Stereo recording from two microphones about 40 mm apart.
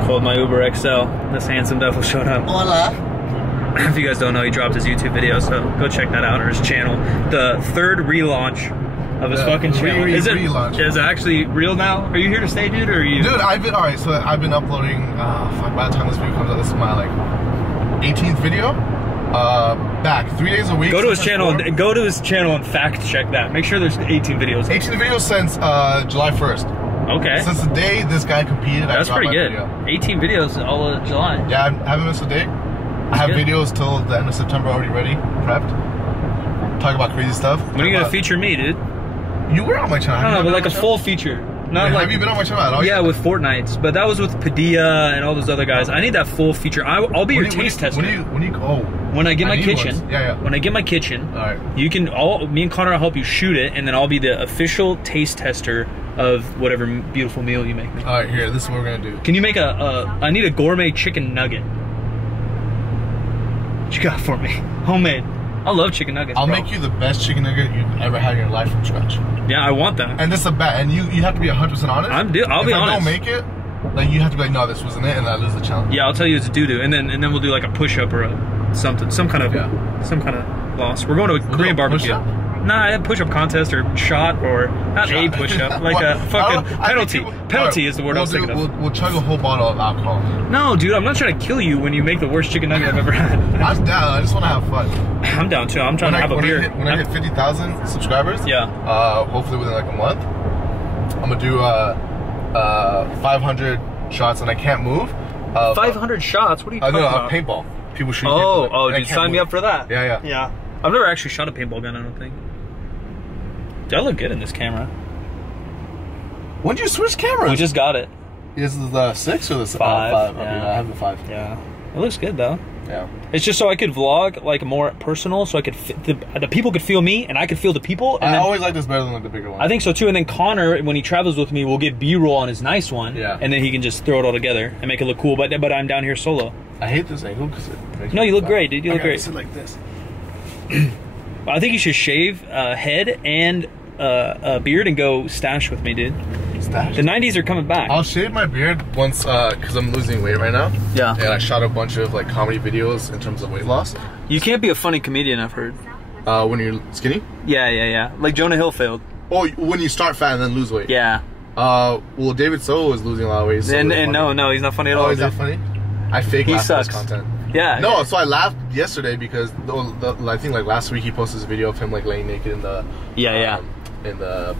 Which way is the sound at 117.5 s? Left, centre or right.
Left.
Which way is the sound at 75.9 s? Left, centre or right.
Centre.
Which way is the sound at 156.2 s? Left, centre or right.
Centre.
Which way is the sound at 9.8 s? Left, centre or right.
Right.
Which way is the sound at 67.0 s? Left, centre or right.
Centre.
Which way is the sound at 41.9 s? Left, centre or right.
Right.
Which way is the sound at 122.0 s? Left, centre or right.
Centre.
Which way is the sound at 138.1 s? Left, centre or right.
Centre.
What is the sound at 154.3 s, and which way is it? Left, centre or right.
Speech, left.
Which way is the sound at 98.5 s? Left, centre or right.
Centre.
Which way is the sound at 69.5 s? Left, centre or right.
Left.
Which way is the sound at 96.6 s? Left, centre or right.
Right.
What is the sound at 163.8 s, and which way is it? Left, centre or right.
Speech, left.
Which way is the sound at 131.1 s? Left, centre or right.
Centre.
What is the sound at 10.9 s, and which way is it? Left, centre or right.
Speech, left.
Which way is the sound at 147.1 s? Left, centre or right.
Centre.